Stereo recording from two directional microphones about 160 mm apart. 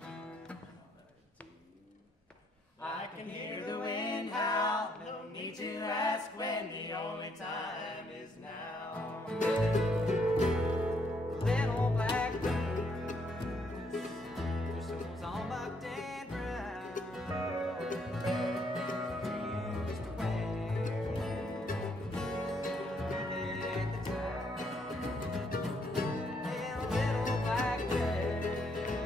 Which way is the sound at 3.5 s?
25° left (ahead or behind).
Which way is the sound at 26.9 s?
Centre (ahead or behind).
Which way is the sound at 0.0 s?
5° left (ahead or behind).